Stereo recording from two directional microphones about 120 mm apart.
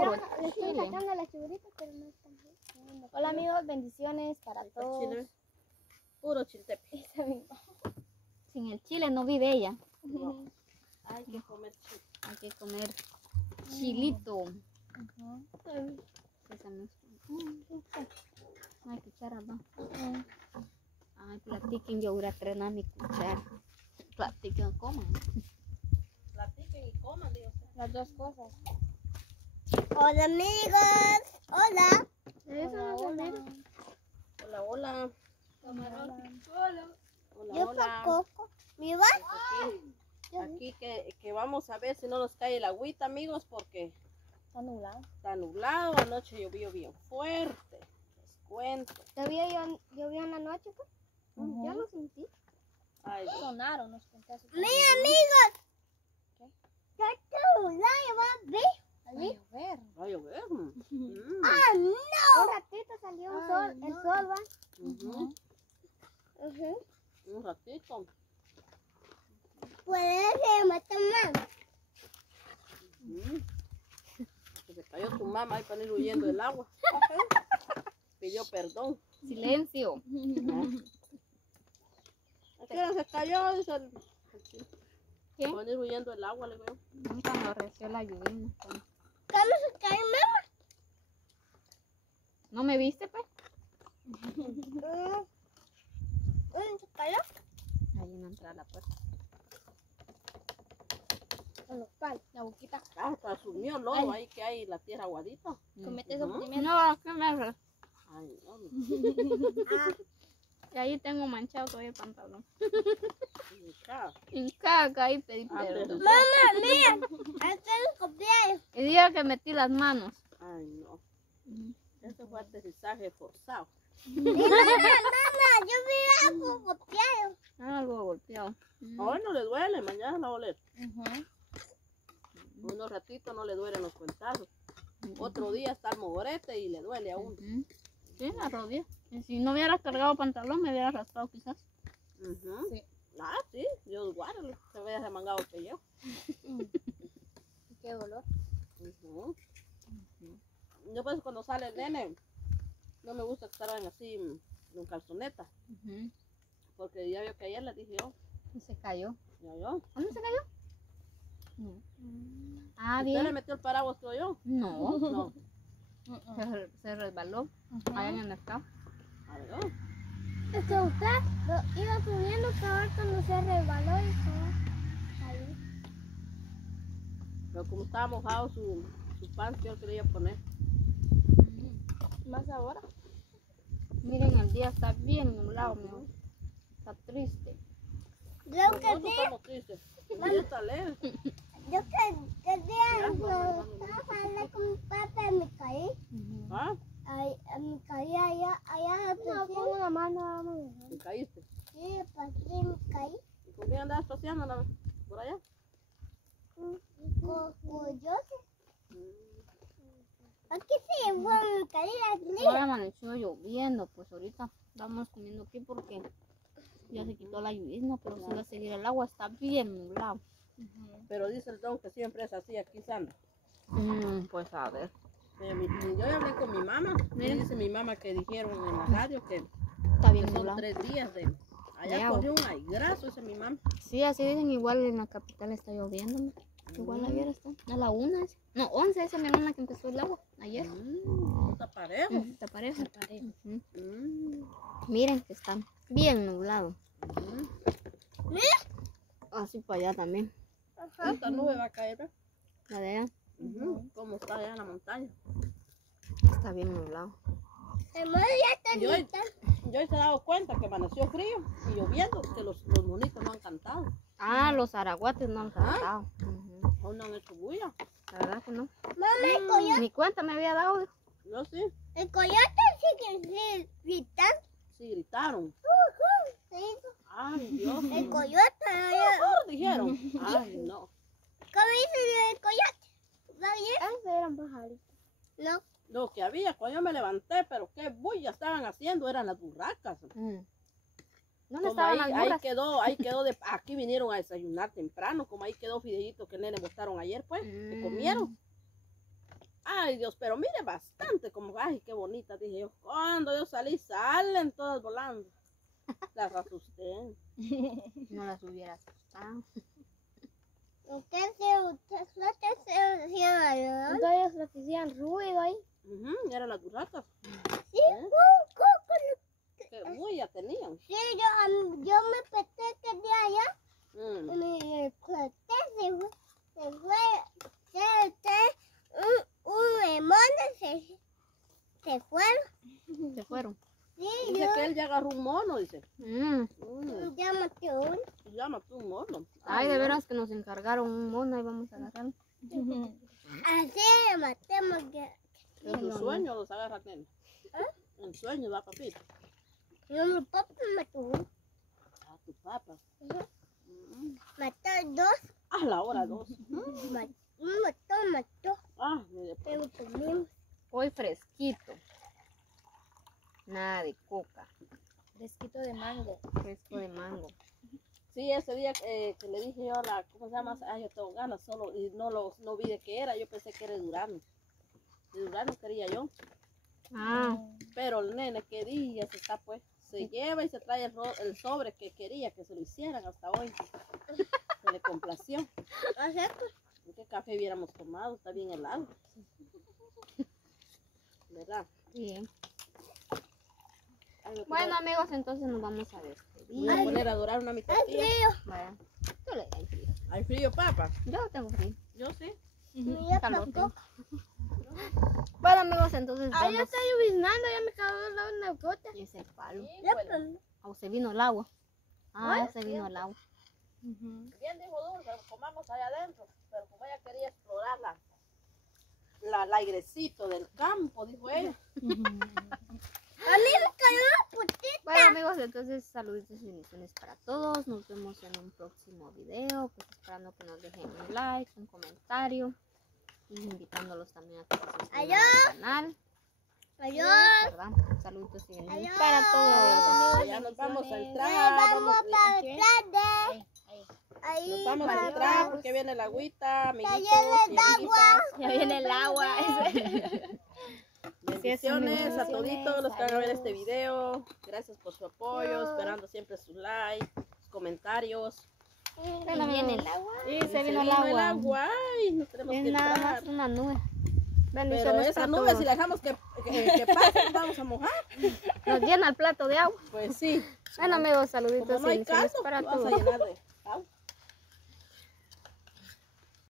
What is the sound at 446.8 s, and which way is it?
A child's voice, 25° left (ahead or behind).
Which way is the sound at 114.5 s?
40° right (ahead or behind).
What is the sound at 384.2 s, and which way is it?
Chicken, 25° right (ahead or behind).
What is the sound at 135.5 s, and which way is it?
Speech, 5° right (ahead or behind).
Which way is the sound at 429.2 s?
30° right (ahead or behind).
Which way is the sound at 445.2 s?
55° right (ahead or behind).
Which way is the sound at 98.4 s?
5° right (ahead or behind).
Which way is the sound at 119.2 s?
25° right (ahead or behind).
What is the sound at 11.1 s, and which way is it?
Speech, 70° left (ahead or behind).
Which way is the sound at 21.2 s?
50° right (ahead or behind).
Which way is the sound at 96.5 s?
70° left (ahead or behind).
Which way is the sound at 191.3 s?
70° left (ahead or behind).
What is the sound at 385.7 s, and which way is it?
Speech, 35° right (ahead or behind).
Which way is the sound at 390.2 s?
30° right (ahead or behind).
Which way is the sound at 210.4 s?
65° left (ahead or behind).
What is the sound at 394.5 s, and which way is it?
A woman's voice, 25° right (ahead or behind).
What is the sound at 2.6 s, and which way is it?
Speech, 35° left (ahead or behind).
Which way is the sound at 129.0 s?
10° right (ahead or behind).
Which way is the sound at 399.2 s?
15° right (ahead or behind).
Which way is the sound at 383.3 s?
60° left (ahead or behind).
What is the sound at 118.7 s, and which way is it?
Speech, 20° right (ahead or behind).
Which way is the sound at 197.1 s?
65° left (ahead or behind).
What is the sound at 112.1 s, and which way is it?
Speech, 40° right (ahead or behind).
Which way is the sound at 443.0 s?
20° left (ahead or behind).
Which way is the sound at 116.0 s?
70° left (ahead or behind).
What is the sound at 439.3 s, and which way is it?
Speech, 75° left (ahead or behind).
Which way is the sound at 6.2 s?
10° left (ahead or behind).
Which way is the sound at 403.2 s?
30° right (ahead or behind).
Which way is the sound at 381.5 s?
15° left (ahead or behind).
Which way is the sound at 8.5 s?
45° right (ahead or behind).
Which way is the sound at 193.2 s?
60° left (ahead or behind).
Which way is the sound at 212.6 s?
35° right (ahead or behind).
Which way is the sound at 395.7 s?
10° right (ahead or behind).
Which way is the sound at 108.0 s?
Centre (ahead or behind).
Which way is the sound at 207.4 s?
55° left (ahead or behind).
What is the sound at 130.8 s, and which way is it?
Speech, 30° left (ahead or behind).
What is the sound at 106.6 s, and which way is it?
Speech, 35° right (ahead or behind).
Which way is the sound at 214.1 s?
35° right (ahead or behind).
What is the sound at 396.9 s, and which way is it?
A child's voice, 30° left (ahead or behind).